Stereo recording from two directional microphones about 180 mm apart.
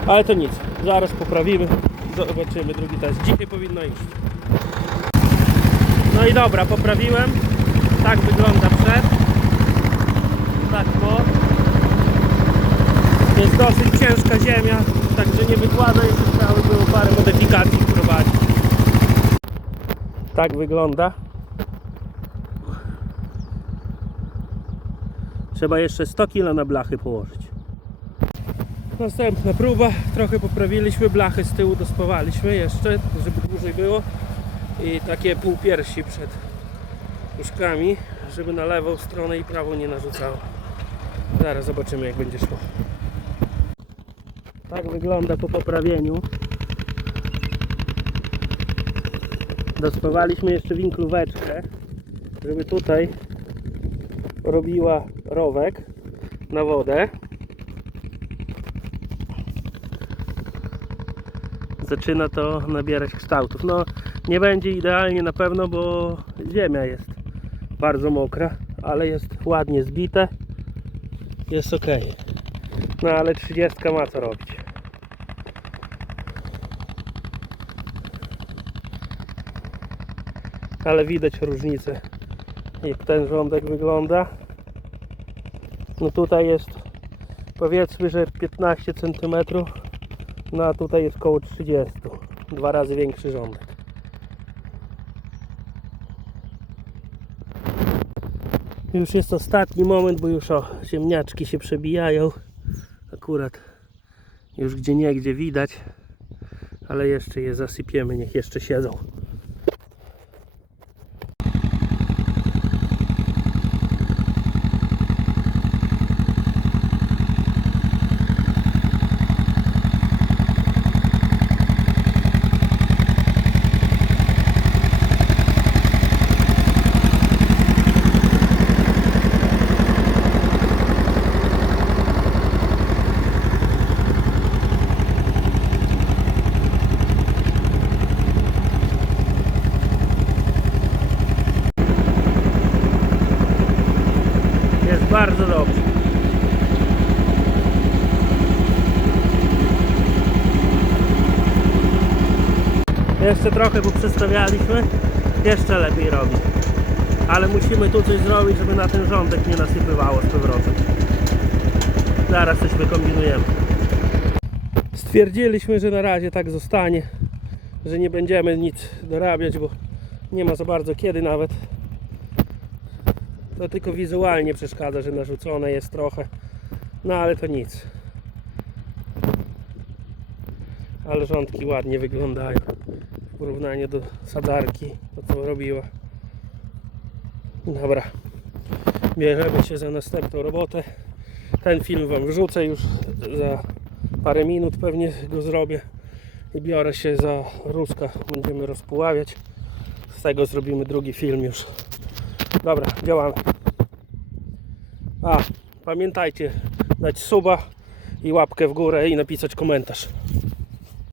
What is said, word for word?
Ale to nic, zaraz poprawimy, zobaczymy drugi test. Dzisiaj powinno iść. No i dobra, poprawiłem. Tak wygląda przed. Tak po. Jest dosyć ciężka ziemia, także nie wykłada, jeszcze trzeba by było parę modyfikacji wprowadzić. Tak wygląda. Trzeba jeszcze sto kilo na blachy położyć. Następna próba. Trochę poprawiliśmy blachy, z tyłu dospawaliśmy jeszcze, żeby dłużej było. I takie półpiersi przed łóżkami, żeby na lewą stronę i prawą nie narzucało. Zaraz zobaczymy, jak będzie szło. Tak wygląda po poprawieniu. Dospawaliśmy jeszcze winklóweczkę, żeby tutaj robiła rowek na wodę. Zaczyna to nabierać kształtów. No nie będzie idealnie na pewno, bo ziemia jest bardzo mokra, ale jest ładnie zbite. Jest ok. No ale trzydziestka ma co robić. Ale widać różnicę, jak ten rządek wygląda. No tutaj jest, powiedzmy, że piętnaście centymetrów, no a tutaj jest około trzydzieści. Dwa razy większy rządek. Już jest ostatni moment, bo już o, ziemniaczki się przebijają. Akurat już gdzie niegdzie widać, ale jeszcze je zasypiemy, niech jeszcze siedzą. Bardzo dobrze. Jeszcze trochę poprzestawialiśmy. Jeszcze lepiej robi. Ale musimy tu coś zrobić, żeby na ten rządek nie nasypywało z powrotem. Zaraz coś wykombinujemy. Stwierdziliśmy, że na razie tak zostanie, że nie będziemy nic dorabiać, bo nie ma za bardzo kiedy nawet. To tylko wizualnie przeszkadza, że narzucone jest trochę. No ale to nic. Ale rządki ładnie wyglądają w porównaniu do sadzarki, to co robiła. Dobra. Bierzemy się za następną robotę. Ten film wam wrzucę już za parę minut, pewnie go zrobię. I biorę się za ruska. Będziemy rozpuławiać. Z tego zrobimy drugi film już. Dobra, działamy. A, pamiętajcie dać suba i łapkę w górę i napisać komentarz.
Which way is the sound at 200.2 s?
45° left (ahead or behind).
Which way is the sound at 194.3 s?
25° left (ahead or behind).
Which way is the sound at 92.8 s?
40° left (ahead or behind).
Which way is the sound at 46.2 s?
10° left (ahead or behind).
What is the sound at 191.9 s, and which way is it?
Speech, 50° left (ahead or behind).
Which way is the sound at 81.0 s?
5° left (ahead or behind).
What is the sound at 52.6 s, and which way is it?
Speech, 65° left (ahead or behind).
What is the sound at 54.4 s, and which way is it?
Speech, 20° left (ahead or behind).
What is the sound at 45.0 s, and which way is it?
Speech, 20° left (ahead or behind).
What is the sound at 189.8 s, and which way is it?
Speech, 35° left (ahead or behind).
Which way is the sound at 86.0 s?
25° left (ahead or behind).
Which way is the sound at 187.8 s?
20° left (ahead or behind).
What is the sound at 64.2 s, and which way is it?
Speech, 10° left (ahead or behind).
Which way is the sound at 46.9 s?
10° left (ahead or behind).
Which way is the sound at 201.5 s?
30° left (ahead or behind).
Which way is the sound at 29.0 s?
30° left (ahead or behind).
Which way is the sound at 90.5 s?
30° left (ahead or behind).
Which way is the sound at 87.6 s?
15° left (ahead or behind).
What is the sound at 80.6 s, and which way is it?
Gunshot, 15° left (ahead or behind).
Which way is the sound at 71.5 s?
40° left (ahead or behind).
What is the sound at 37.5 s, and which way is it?
Speech, 65° left (ahead or behind).